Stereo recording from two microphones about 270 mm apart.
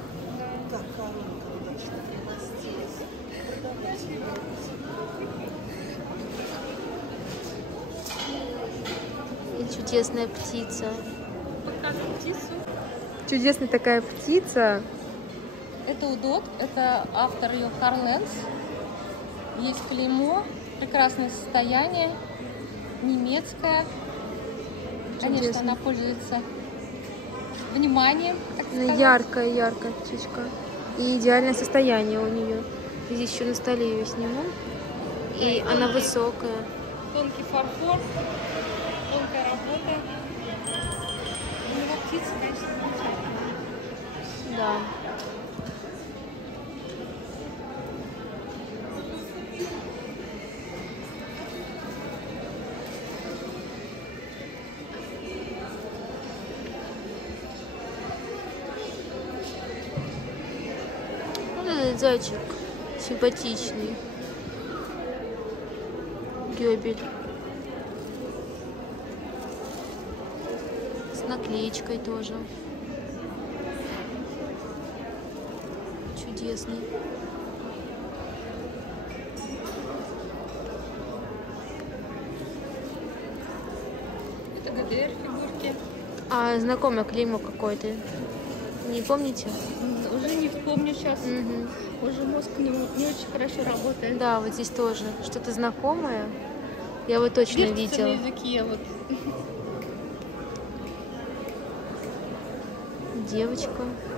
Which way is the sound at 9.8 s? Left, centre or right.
Centre.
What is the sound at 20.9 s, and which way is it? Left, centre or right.
A woman's voice, centre.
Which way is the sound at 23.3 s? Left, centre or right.
Centre.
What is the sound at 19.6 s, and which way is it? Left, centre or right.
Speech, centre.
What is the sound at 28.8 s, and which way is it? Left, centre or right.
A woman's voice, centre.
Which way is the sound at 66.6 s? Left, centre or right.
Centre.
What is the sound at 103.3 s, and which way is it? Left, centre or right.
Speech, centre.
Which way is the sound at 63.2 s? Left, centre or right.
Centre.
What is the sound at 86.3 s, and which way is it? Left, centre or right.
Speech, centre.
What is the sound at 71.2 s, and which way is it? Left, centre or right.
A woman's voice, centre.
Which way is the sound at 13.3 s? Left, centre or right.
Centre.